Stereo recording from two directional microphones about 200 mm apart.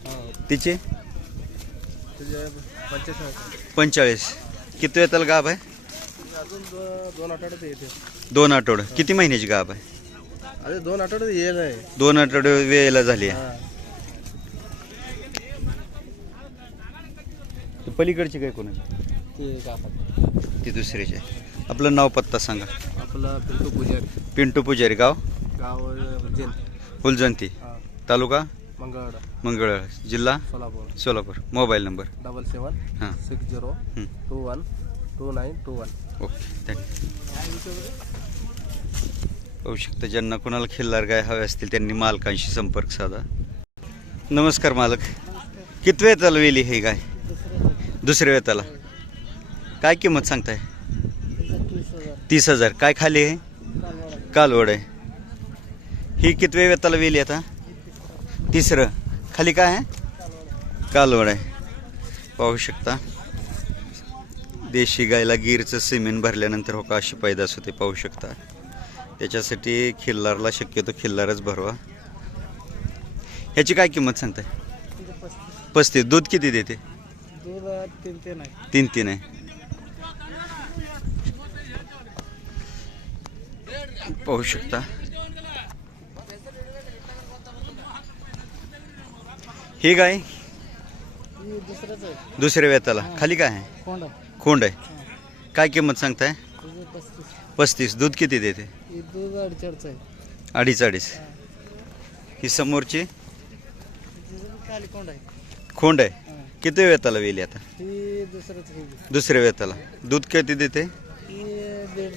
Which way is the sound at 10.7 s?
45° left (ahead or behind).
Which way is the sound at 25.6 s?
15° right (ahead or behind).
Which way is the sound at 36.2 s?
Centre (ahead or behind).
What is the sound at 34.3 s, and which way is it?
Speech, 20° right (ahead or behind).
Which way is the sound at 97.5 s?
Centre (ahead or behind).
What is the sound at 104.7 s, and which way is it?
Speech, 40° left (ahead or behind).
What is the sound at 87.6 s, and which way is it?
Vehicle, 60° right (ahead or behind).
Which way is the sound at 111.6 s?
45° left (ahead or behind).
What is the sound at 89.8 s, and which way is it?
A man's voice, 5° right (ahead or behind).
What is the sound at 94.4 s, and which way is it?
A man's voice, centre (ahead or behind).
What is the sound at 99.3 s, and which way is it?
Speech, 40° left (ahead or behind).